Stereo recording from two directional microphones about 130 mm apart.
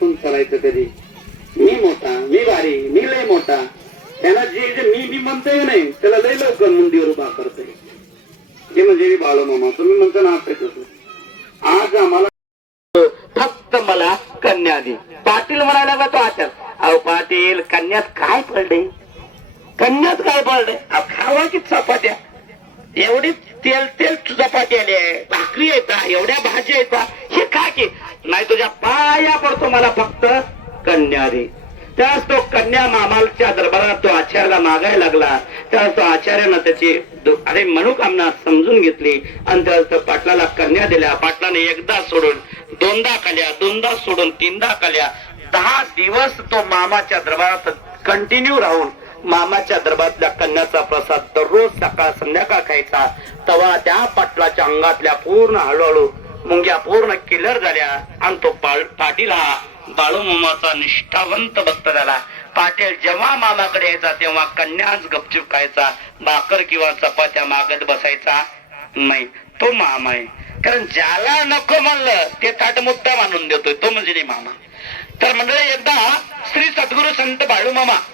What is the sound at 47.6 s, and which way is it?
A man's voice, 15° right (ahead or behind).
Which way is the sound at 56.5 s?
15° right (ahead or behind).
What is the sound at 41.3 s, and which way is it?
Music, centre (ahead or behind).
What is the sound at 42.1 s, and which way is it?
Speech, 90° left.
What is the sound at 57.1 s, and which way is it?
A man's voice, 20° left (ahead or behind).